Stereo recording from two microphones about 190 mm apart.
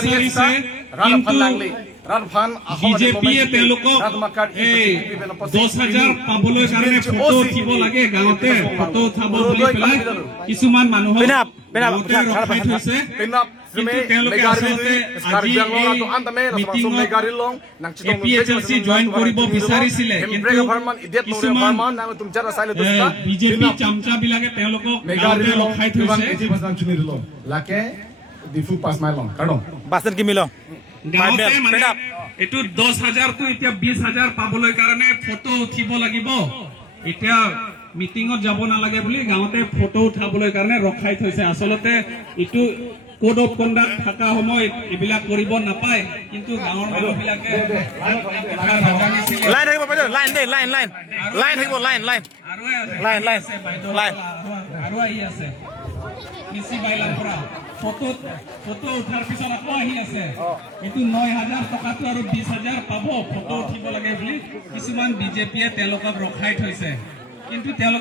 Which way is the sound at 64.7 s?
65° left (ahead or behind).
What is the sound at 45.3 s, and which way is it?
A man's voice, 35° left (ahead or behind).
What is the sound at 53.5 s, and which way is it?
A man's voice, 25° left (ahead or behind).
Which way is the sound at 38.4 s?
30° left (ahead or behind).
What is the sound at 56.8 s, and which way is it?
A man's voice, 35° left (ahead or behind).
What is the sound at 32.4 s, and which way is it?
A man's voice, 30° right (ahead or behind).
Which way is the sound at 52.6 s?
15° left (ahead or behind).